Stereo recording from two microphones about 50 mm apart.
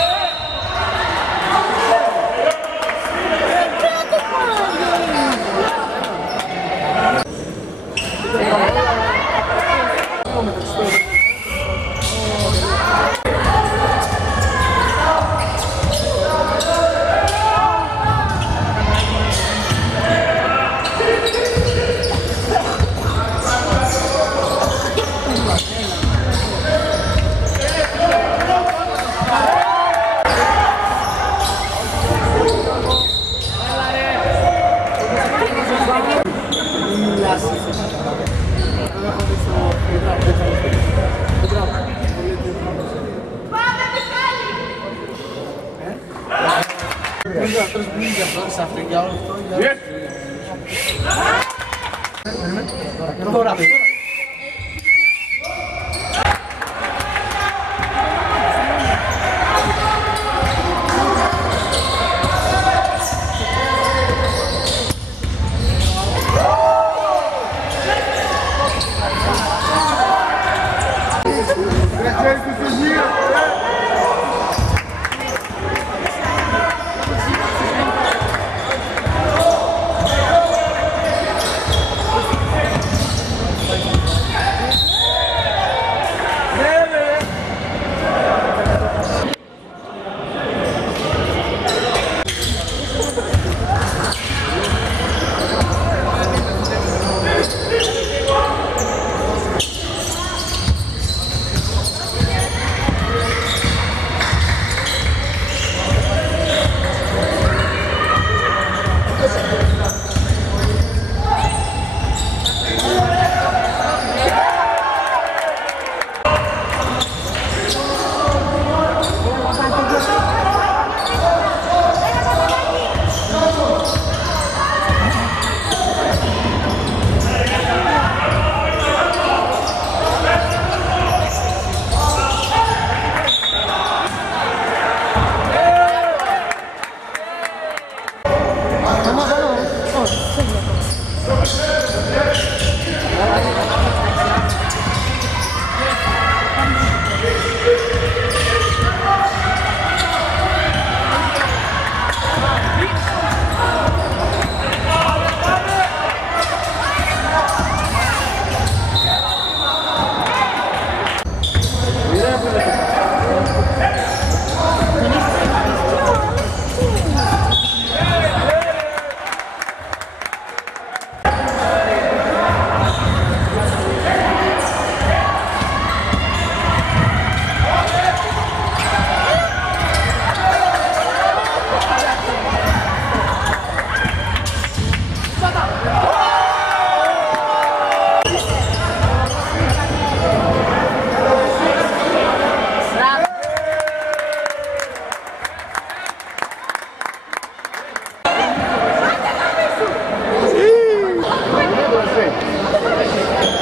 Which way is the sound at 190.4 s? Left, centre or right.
Centre.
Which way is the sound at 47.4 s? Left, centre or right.
Right.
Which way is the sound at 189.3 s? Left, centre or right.
Left.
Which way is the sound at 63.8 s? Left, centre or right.
Centre.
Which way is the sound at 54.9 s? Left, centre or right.
Right.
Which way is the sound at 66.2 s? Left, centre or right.
Centre.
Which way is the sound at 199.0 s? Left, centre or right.
Right.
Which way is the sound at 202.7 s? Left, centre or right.
Centre.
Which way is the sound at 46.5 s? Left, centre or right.
Left.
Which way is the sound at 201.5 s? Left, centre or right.
Centre.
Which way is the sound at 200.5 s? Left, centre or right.
Centre.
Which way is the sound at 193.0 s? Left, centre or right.
Right.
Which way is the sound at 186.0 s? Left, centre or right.
Right.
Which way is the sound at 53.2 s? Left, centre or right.
Centre.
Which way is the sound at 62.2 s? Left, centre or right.
Centre.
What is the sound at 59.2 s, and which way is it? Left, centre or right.
Basketball bounce, centre.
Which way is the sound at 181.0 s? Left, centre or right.
Centre.